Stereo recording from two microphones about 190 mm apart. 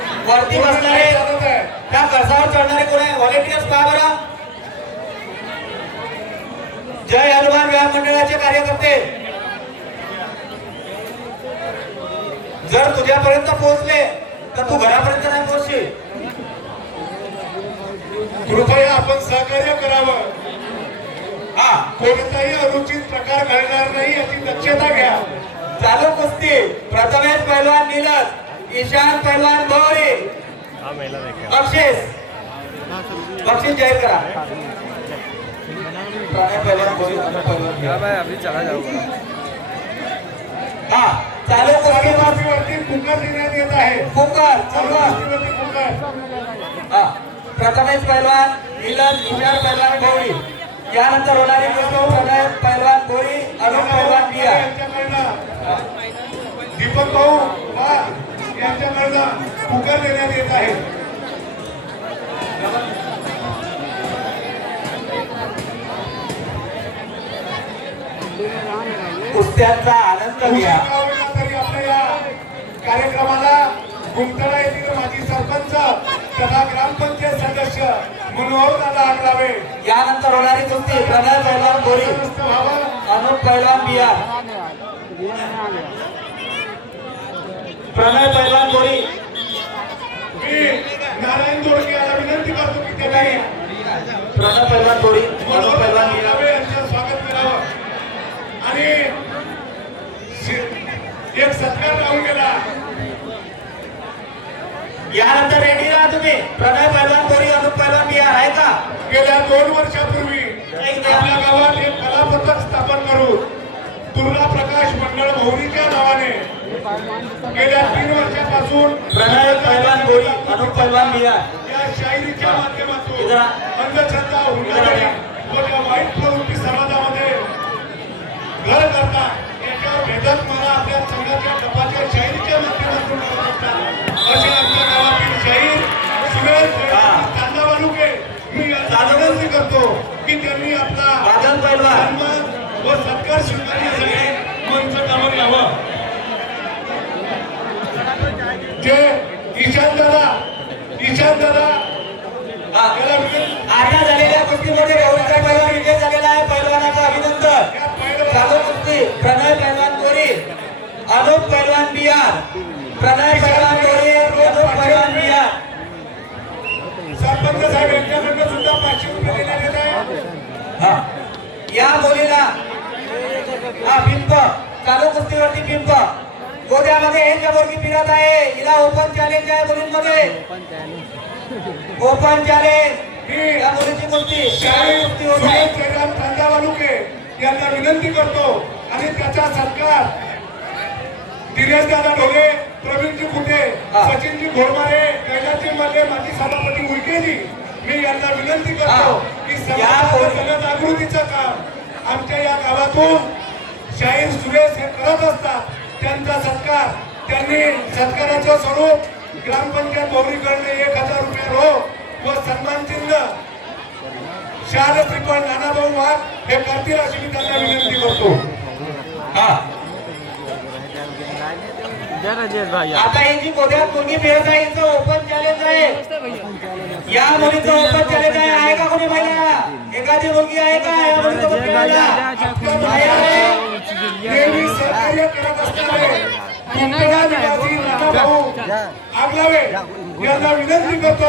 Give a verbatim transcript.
वरती बसणारे त्या कर्जावर चढणारे कोण आहे? व्हॉलेंटियर्स का बरं? जय हनुमान व्यायाम मंडळाचे कार्यकर्ते जर तुझ्यापर्यंत पोहोचले तर तू घरापर्यंत नाही पोहोचशील. कृपया आपण सहकार्य करावं. हा, कोणताही अनुचित प्रकार घडणार नाही याची दक्षता घ्या. चालू कुस्ती प्रथमेश पैलवान नीलज, ईशान पैलवान भोवरे. बक्षीस बक्षीस जाहीर करा. अभी चला जाऊंगा. हा, चालू कुस्तीवरती कुकर देण्यात येत आहे. कुकर कुकर हा, प्रथमेश पैलवान नीलज, ईशान पैलवान भोवरे. यानंतर होणारी कुस्ती प्रणय पैलवान भोरी, अरुण पैलवान बिया. दीपक भाऊ यांच्याकडे कुकर देण्यात येत आहे. कुस्त्यांचा आनंद घ्या. तरी आपल्या या कार्यक्रमाला गुंतळा येथील माजी सरपंच तथा ग्रामपंचायत सदस्य मनोहर दादा आग्रावे. यानंतर होणारी कुस्ती प्रणय पैलवान भोरी, अरुण पैलवान बिया. प्रणय पैलवान भोरी. मी नारायण दोडके याला विनंती करतो की त्यांनी प्रणय पैलवान भोरी, अरुण पैलवान बिया यांचं स्वागत करावं आणि एक सत्कार लावून गेला. यानंतर रेडी राहा तुम्ही. प्रणय पैलवान भोरी, अरुण पैलवान बिया आहे का? गेल्या दोन वर्षापूर्वी आपल्या गावात एक कलापथक स्थापन करून दुर्गा प्रकाश मंडळ भोरीच्या नावाने गेल्या तीन वर्षापासून प्रणय पैलवान भोरी, अरुण पैलवान बिया या शायरीच्या माध्यमातून अंधश्रद्धा, हुंडाबळी व त्या वाईट प्रवृत्ती समाजामध्ये घर करता याच्यावर भेदक मला आपल्या संघाच्या टपाच्या शायरीच्या माध्यमातून असे आमच्या गावातील शाहीर सुरेश कांदा वालुके मी विनंती करतो की त्यांनी आपला बादल पैलवान व सत्कार स्वीकारण्यासाठी मंचावर यावं. जे ईशान दादा ईशान दादा आता झालेल्या कुस्तीमध्ये भोरीचा पैलवान विजय झालेला आहे. पैलवानाचं अभिनंदन. चालू कुस्ती प्रणय पैलवान भोरी, अनूप पैलवान बिहार. प्रणय पैलवान भोरी, अनूप पैलवान बिहार. सरपंच साहेब यांच्याकडून सुद्धा पाचशे रुपये देण्यात येत आहे. या बोलीला हा पिंप चालू कुस्तीवरती पिंप गोद्यामध्ये एक बोलकी फिरत आहे. हिला ओपन चॅलेंज आहे मुलींमध्ये. ओपन चॅलेंज या मुलीची कुस्ती शाहीर जयराम कांदा वालुके यांना विनंती करतो आणि त्याचा सत्कार दिनेश दादा ढोले, प्रवीणजी कुटे, सचिनजी घोडमारे, कैलासजी मल्ले, माजी सभापती उईकेजी मी यांना विनंती करतो की जनजागृतीचं काम आमच्या या गावातून शाहीर सुरेश हे करत असतात. त्यांचा सत्कार त्यांनी सत्काराचं स्वरूप ग्रामपंचायत भोवरीकडे एक हजार रुपये रोख व सन्मान चिन्ह शाल श्रीफळ नानाभाऊ वाघ हे करतील अशी मी त्यांना विनंती करतो. आता ही जी गोद्यात मुलगी फिरत आहे हिचं ओपन चॅलेंज आहे. या मुलीचं ओपन चॅलेंज आहे. आहे का कोणी महिला? एखादी मुलगी आहे का या मुलीचं सहकार्य करत असणारे आग्रावे यांना विनंती करतो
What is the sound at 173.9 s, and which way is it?
Music, 55° left (ahead or behind).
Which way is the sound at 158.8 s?
60° left (ahead or behind).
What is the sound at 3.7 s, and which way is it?
Speech, 60° left (ahead or behind).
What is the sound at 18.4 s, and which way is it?
Speech, 60° left (ahead or behind).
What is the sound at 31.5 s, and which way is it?
Speech, 60° left (ahead or behind).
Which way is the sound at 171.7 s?
55° left (ahead or behind).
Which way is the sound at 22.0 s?
65° left (ahead or behind).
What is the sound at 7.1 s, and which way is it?
A man's voice, 60° left (ahead or behind).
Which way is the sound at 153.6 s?
60° left (ahead or behind).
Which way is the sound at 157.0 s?
60° left (ahead or behind).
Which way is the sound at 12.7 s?
60° left (ahead or behind).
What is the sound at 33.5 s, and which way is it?
Speech, 60° left (ahead or behind).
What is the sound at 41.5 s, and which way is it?
Speech, 55° left (ahead or behind).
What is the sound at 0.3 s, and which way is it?
A man's voice, 60° left (ahead or behind).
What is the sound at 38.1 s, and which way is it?
Speech, centre (ahead or behind).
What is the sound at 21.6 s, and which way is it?
Speech, 60° left (ahead or behind).